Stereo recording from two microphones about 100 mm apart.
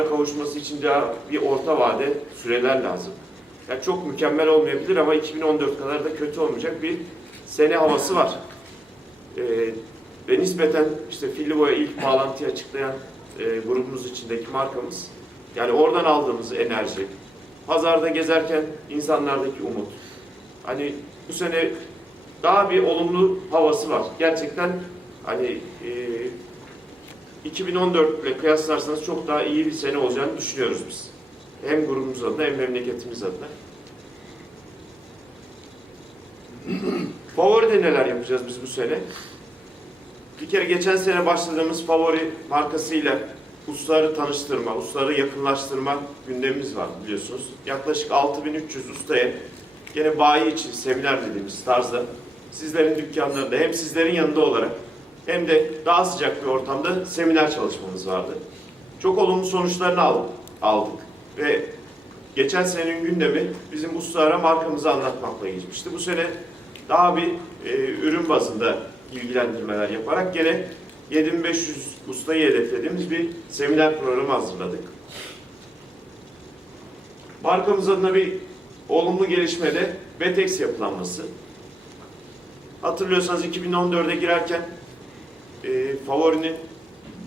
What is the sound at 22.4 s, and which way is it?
A man's voice, 15° right (ahead or behind).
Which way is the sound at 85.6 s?
10° right (ahead or behind).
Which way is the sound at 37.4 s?
10° right (ahead or behind).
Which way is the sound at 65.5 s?
15° right (ahead or behind).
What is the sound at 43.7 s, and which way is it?
A man's voice, 15° right (ahead or behind).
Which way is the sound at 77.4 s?
10° right (ahead or behind).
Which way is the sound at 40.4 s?
15° right (ahead or behind).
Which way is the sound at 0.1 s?
15° right (ahead or behind).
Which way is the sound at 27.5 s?
15° right (ahead or behind).